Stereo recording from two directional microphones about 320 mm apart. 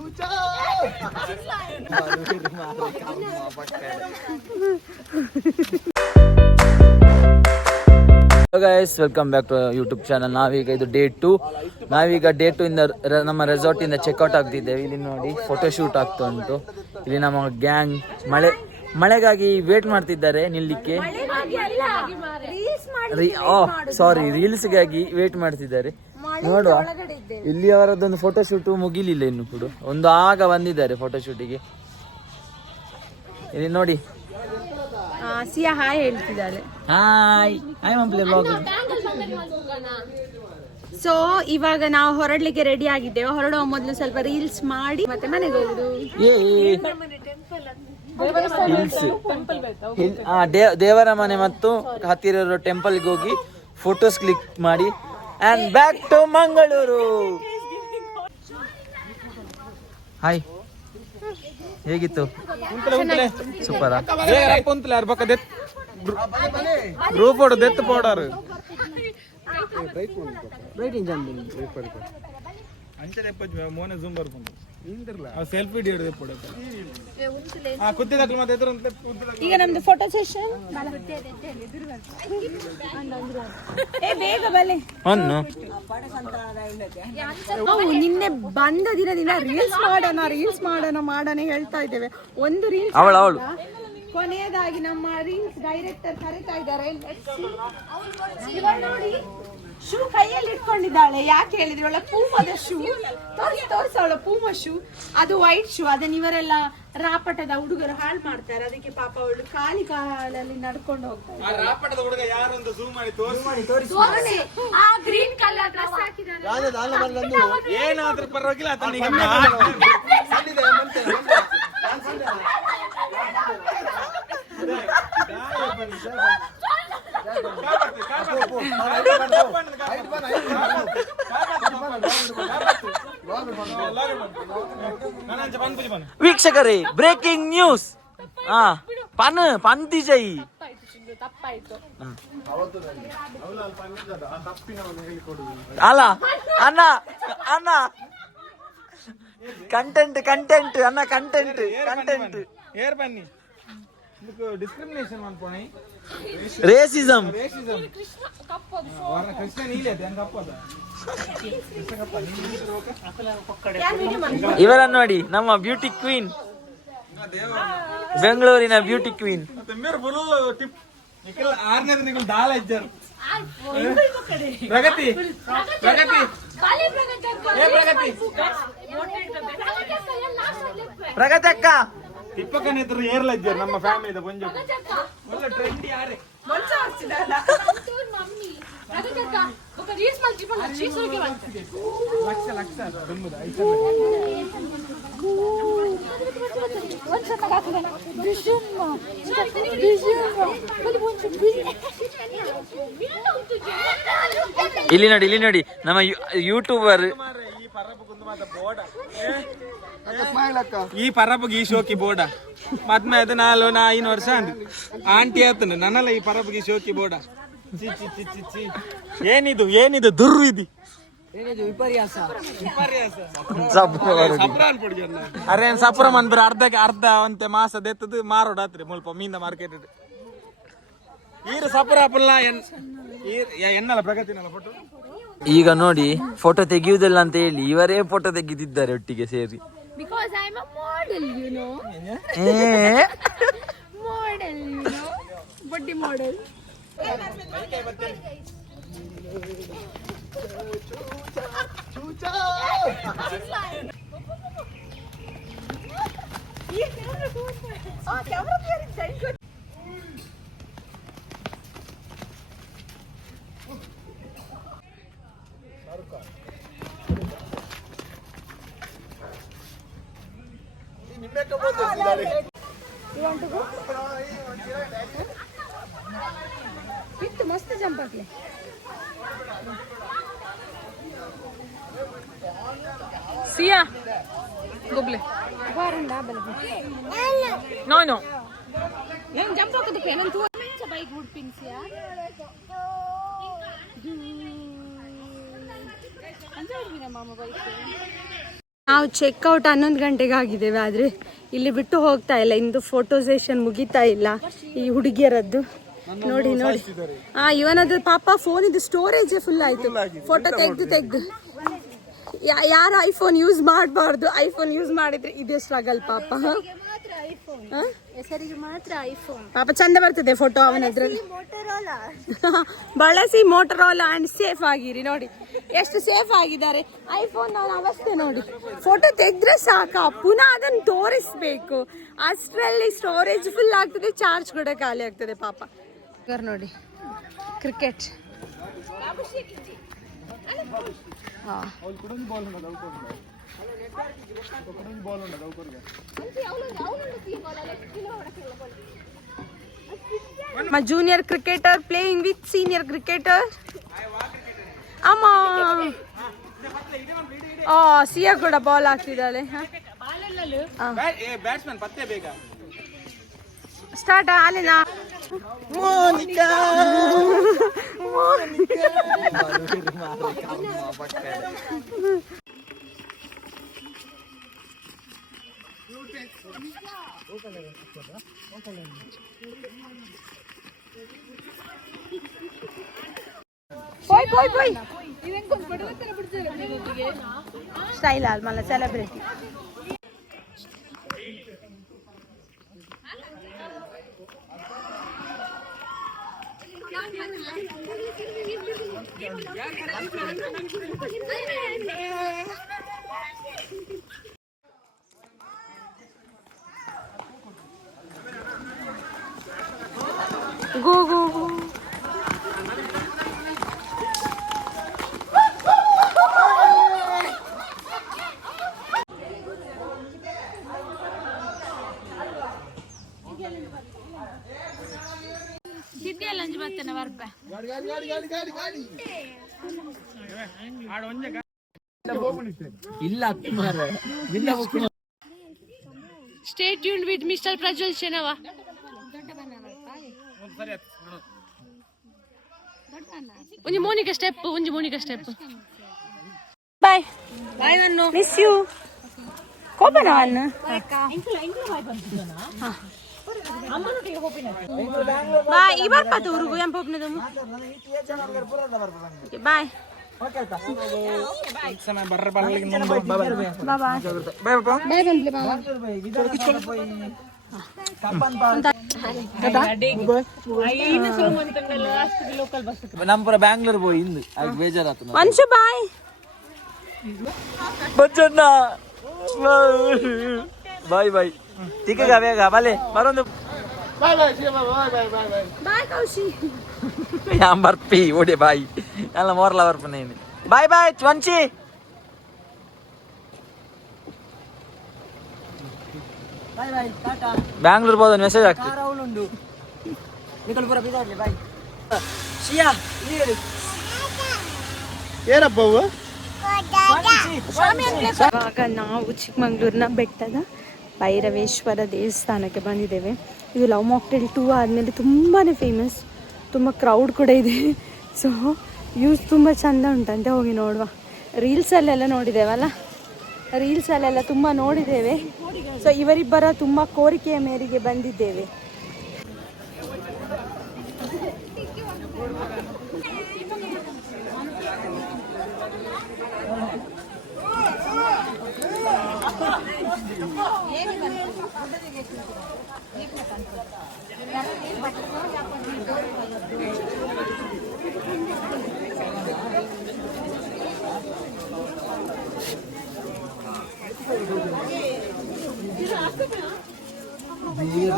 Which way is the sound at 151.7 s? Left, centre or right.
Right.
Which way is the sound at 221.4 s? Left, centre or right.
Right.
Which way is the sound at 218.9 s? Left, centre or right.
Centre.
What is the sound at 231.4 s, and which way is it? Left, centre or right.
A man's voice, centre.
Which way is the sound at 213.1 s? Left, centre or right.
Right.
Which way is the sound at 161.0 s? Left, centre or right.
Centre.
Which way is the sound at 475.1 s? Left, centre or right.
Centre.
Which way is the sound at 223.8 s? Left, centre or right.
Centre.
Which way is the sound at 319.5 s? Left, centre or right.
Centre.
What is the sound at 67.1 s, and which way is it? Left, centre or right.
Speech, centre.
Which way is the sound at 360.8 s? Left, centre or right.
Centre.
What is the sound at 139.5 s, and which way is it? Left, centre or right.
Speech, centre.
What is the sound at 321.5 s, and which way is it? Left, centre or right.
A woman's voice, centre.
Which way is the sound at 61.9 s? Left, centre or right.
Centre.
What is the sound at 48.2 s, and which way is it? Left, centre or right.
A woman's voice, centre.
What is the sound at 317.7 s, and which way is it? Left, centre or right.
A woman's voice, centre.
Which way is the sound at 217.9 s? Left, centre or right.
Centre.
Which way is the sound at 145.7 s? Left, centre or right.
Centre.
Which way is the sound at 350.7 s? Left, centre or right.
Centre.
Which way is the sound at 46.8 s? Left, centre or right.
Left.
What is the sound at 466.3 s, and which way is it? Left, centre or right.
Speech, right.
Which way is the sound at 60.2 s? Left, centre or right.
Centre.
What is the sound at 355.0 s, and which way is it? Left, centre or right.
Speech, centre.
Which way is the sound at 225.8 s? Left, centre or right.
Centre.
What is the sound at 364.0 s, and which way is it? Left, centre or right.
Speech, centre.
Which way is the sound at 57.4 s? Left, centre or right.
Left.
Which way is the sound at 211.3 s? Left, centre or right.
Centre.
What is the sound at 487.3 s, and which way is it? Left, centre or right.
Speech, centre.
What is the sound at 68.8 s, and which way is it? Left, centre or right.
Speech, left.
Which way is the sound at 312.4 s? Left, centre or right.
Centre.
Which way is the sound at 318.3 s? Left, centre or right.
Centre.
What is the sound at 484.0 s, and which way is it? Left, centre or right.
Speech, centre.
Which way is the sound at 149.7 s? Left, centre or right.
Centre.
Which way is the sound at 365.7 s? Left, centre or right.
Centre.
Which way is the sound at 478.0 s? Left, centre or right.
Centre.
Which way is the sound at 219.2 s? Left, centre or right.
Right.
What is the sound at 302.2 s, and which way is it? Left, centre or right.
Speech, centre.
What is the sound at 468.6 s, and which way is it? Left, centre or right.
A woman's voice, centre.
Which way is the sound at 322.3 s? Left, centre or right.
Centre.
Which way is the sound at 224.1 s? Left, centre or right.
Right.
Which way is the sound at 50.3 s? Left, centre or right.
Centre.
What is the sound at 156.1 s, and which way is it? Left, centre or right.
Speech, centre.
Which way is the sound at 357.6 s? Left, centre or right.
Centre.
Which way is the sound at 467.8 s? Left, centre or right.
Right.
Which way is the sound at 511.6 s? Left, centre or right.
Centre.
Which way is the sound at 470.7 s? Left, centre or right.
Left.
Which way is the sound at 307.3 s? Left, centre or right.
Centre.